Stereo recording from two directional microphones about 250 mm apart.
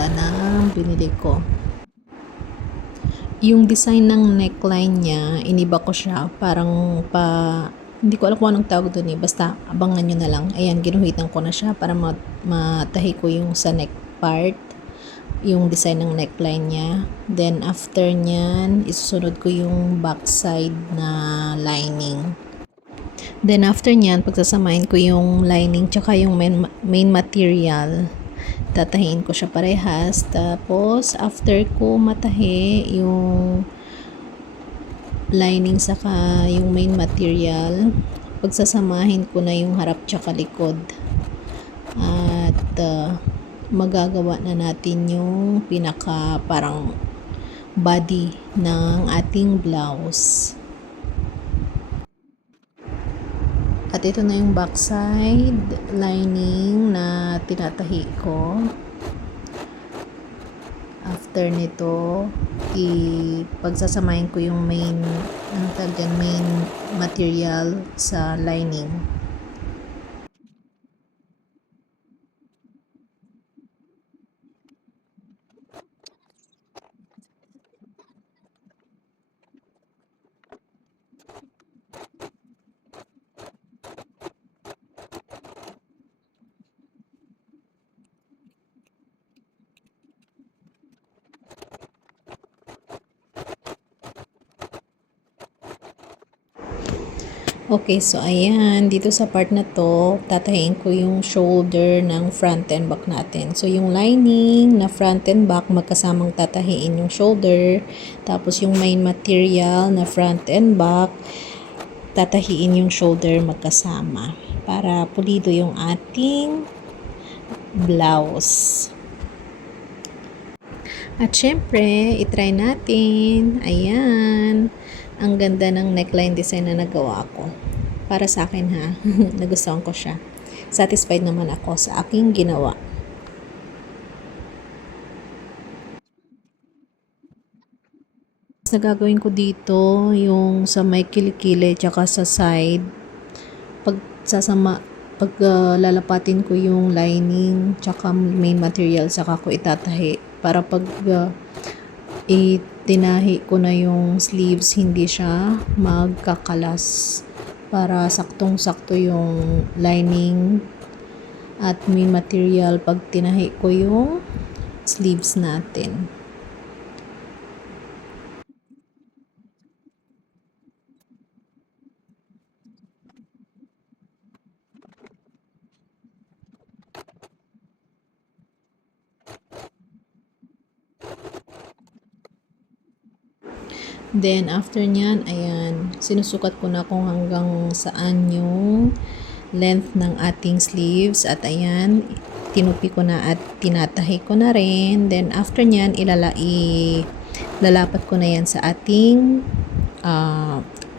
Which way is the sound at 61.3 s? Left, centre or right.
Centre.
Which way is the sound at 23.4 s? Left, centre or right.
Left.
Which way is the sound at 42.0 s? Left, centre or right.
Left.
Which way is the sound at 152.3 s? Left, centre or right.
Left.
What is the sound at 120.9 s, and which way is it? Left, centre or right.
A woman's voice, left.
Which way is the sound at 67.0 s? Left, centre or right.
Centre.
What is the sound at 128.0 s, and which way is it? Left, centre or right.
A woman's voice, left.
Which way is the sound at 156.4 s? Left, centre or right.
Left.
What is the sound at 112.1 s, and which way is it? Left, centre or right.
A woman's voice, left.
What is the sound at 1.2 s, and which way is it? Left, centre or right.
A woman's voice, left.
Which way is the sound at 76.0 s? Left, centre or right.
Centre.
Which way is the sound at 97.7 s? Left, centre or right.
Left.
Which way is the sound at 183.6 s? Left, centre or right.
Left.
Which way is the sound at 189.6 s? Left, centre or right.
Left.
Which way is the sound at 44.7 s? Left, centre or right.
Left.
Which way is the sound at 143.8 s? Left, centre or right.
Left.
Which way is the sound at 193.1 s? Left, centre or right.
Left.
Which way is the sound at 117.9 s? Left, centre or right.
Left.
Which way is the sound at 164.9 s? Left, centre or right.
Left.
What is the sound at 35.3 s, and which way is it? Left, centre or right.
Speech, left.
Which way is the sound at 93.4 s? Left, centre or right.
Centre.